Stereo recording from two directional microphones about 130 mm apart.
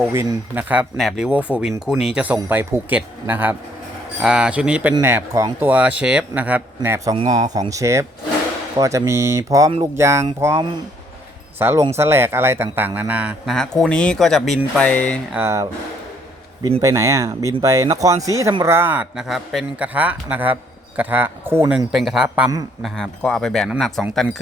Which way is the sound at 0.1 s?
20° right (ahead or behind).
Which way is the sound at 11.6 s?
20° right (ahead or behind).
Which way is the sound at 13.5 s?
5° left (ahead or behind).